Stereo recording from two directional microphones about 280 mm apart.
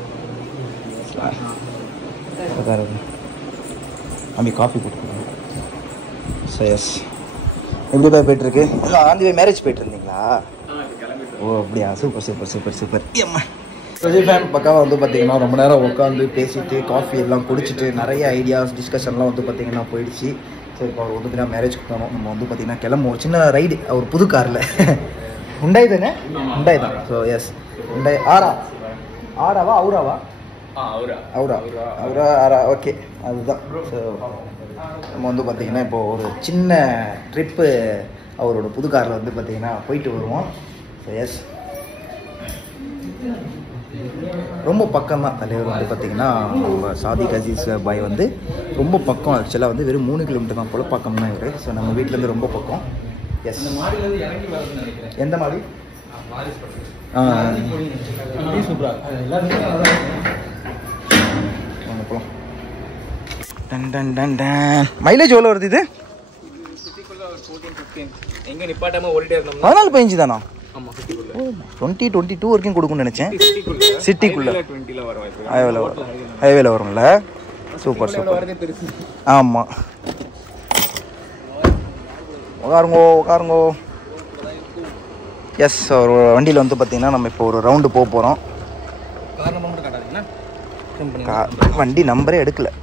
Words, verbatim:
அம்மி காஃபி கொடுக்கணும். So S எப்படி போய் போயிட்டுருக்கு? இல்லை ஆந்தி போய் மேரேஜ் போயிட்டு இருந்தீங்களா? ஓ அப்படியா, சூப்பர் சூப்பர் சூப்பர் சூப்பர். ஏம்மா பிரதீப் ஃபேன் பக்காவாக வந்து பார்த்தீங்கன்னா ரொம்ப நேரம் உட்காந்து பேசிட்டு காஃபி எல்லாம் குடிச்சிட்டு நிறைய ஐடியாஸ் டிஸ்கஷன்லாம் வந்து பார்த்தீங்கன்னா போயிடுச்சு. ஸோ இப்போ அவர் வந்து பார்த்தீங்கன்னா மேரேஜ்க்கு போகணும். நம்ம வந்து பார்த்தீங்கன்னா கிளம்புவோம். சின்ன ரைடு அவர் புது காரில் உண்டாய் தானே? உண்டாய் தான். ஸோ எஸ் உண்டாய் ஆரா ஆராவா அவுராவா அவுரா அவுரா ஆரா ஓகே அதுதான். ஸோ நம்ம வந்து பார்த்தீங்கன்னா இப்போது ஒரு சின்ன ட்ரிப்பு அவரோட புது காரில் வந்து பார்த்தீங்கன்னா போயிட்டு வருவோம். ஸோ எஸ் ரொம்ப பக்கம் தான் தலைவர் வந்து பார்த்தீங்கன்னா அவங்க சாதிக் அசீஸ் பாய் வந்து ரொம்ப பக்கம். ஆக்சுவலாக வந்து வெறும் மூணு கிலோமீட்டர் தான் போல பக்கம் தான் இவர். ஸோ நம்ம வீட்டிலேருந்து ரொம்ப பக்கம். எஸ் எந்த மாதிரி மைலேஜ் எவ்வளோ வருது இது? பதினாலு பதினஞ்சு தானா? டுவெண்ட்டி டுவெண்ட்டி டூ வரைக்கும் கொடுக்கும்னு நினைச்சேன். சிட்டிக்குள்ள ஹைவேல வரும், ஹைவேல வரும்ல. Super super. ஆமாம் உட்காருங்கோ உட்காருங்கோ. எஸ் ஒரு வண்டியில் வந்து பார்த்தீங்கன்னா நம்ம இப்போ ஒரு ரவுண்டு போக போகிறோம். வண்டி நம்பரே எடுக்கல.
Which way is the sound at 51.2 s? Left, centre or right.
Centre.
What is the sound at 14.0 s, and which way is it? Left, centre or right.
Speech, centre.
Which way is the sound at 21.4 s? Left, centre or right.
Centre.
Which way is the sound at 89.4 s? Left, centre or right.
Right.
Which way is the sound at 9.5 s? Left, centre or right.
Centre.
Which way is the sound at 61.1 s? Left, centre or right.
Centre.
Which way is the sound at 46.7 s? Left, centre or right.
Centre.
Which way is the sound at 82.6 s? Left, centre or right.
Centre.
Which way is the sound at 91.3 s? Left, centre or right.
Centre.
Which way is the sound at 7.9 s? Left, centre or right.
Centre.